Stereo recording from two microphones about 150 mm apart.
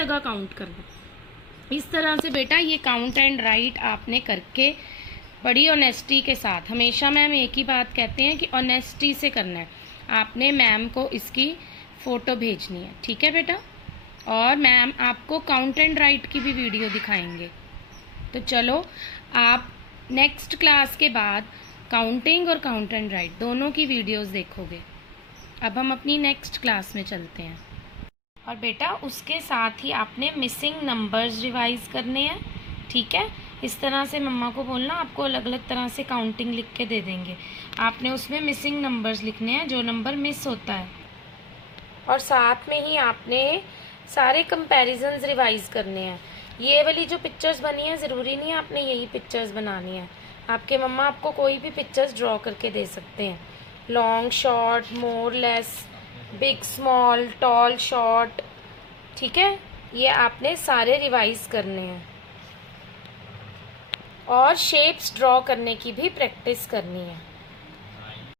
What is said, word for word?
जगह काउंट करना। इस तरह से बेटा ये काउंट एंड राइट आपने करके बड़ी ऑनेस्टी के साथ, हमेशा मैम एक ही बात कहते हैं कि ऑनेस्टी से करना है। आपने मैम को इसकी फ़ोटो भेजनी है, ठीक है बेटा। और मैम आपको काउंट एंड राइट की भी वीडियो दिखाएंगे। तो चलो आप नेक्स्ट क्लास के बाद काउंटिंग और काउंट एंड राइट दोनों की वीडियोस देखोगे। अब हम अपनी नेक्स्ट क्लास में चलते हैं। और बेटा उसके साथ ही आपने मिसिंग नंबर्स रिवाइज करने हैं, ठीक है। इस तरह से मम्मा को बोलना, आपको अलग अलग तरह से काउंटिंग लिख के दे देंगे। आपने उसमें मिसिंग नंबर्स लिखने हैं, जो नंबर मिस होता है। और साथ में ही आपने सारे कंपैरिजन्स रिवाइज करने हैं। ये वाली जो पिक्चर्स बनी है ज़रूरी नहीं है आपने यही पिक्चर्स बनानी है। आपके मम्मा आपको कोई भी पिक्चर्स ड्रॉ करके दे सकते हैं, long short, more less, big small, tall short, ठीक है। ये आपने सारे रिवाइज करने हैं। और शेप्स ड्रॉ करने की भी प्रैक्टिस करनी है।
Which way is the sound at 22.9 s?
25° left (ahead or behind).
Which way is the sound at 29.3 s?
10° right (ahead or behind).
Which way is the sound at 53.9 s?
20° left (ahead or behind).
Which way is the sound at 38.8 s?
15° right (ahead or behind).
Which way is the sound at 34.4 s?
10° left (ahead or behind).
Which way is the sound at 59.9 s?
20° left (ahead or behind).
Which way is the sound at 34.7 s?
10° right (ahead or behind).